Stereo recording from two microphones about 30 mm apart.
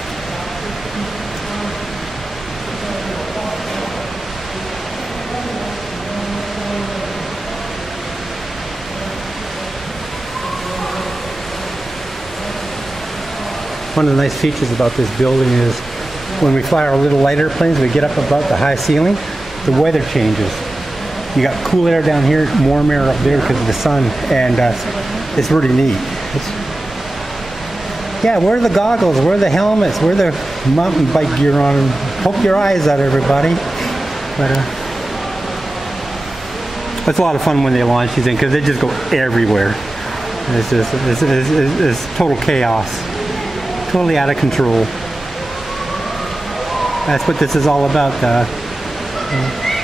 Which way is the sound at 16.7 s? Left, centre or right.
Left.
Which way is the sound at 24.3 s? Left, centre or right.
Centre.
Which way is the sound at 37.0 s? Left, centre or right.
Centre.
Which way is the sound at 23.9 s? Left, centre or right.
Centre.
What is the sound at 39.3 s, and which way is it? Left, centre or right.
Speech, centre.